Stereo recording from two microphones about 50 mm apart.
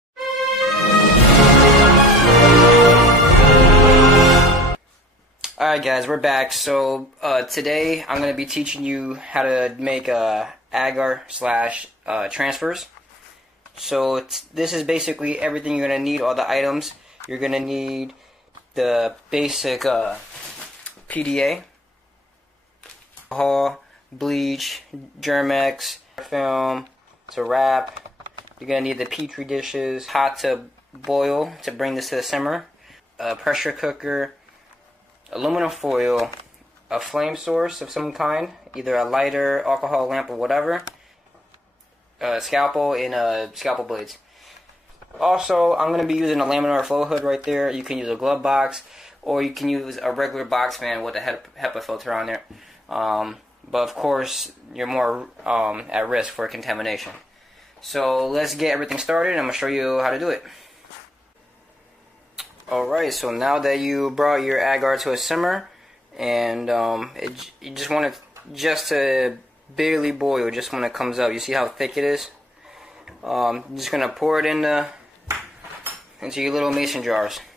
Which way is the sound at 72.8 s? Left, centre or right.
Centre.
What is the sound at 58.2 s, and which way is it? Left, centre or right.
Speech, centre.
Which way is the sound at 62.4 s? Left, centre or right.
Centre.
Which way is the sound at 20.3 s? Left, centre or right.
Centre.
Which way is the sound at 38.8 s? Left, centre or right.
Centre.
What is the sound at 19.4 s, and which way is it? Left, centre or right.
Speech, centre.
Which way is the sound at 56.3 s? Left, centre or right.
Centre.